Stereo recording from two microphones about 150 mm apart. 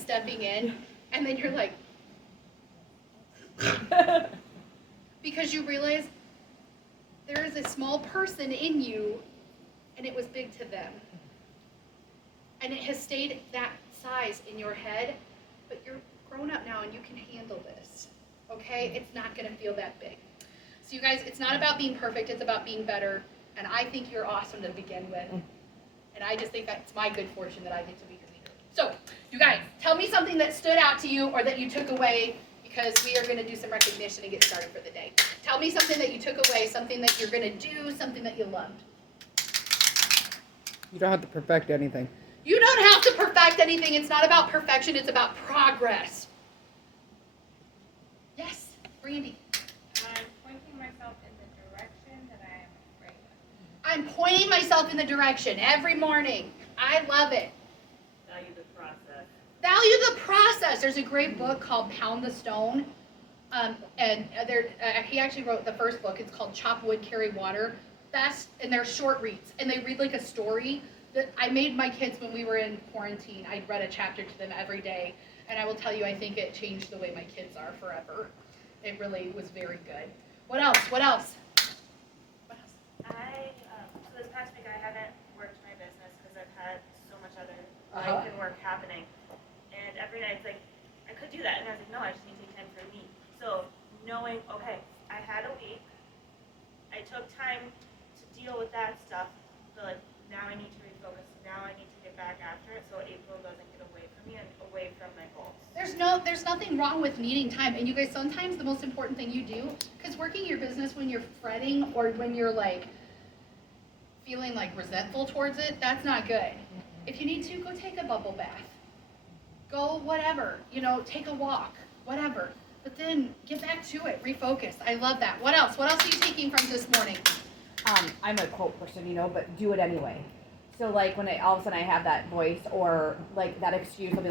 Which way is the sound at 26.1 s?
5° left (ahead or behind).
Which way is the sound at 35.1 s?
10° left (ahead or behind).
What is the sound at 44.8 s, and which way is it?
A woman's voice, 10° left (ahead or behind).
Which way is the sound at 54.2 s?
Centre (ahead or behind).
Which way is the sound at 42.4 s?
10° left (ahead or behind).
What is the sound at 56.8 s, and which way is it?
A woman's voice, 5° left (ahead or behind).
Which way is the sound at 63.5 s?
5° left (ahead or behind).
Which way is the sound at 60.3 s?
5° left (ahead or behind).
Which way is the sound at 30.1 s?
5° left (ahead or behind).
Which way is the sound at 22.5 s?
Centre (ahead or behind).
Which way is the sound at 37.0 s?
5° left (ahead or behind).